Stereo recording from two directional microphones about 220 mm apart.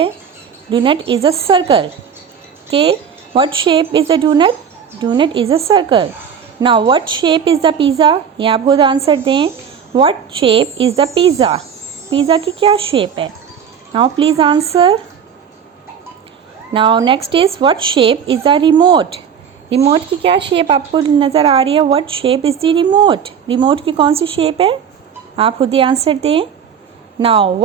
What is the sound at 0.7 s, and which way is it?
A woman's voice, 25° right (ahead or behind).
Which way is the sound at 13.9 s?
25° right (ahead or behind).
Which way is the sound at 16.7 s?
20° right (ahead or behind).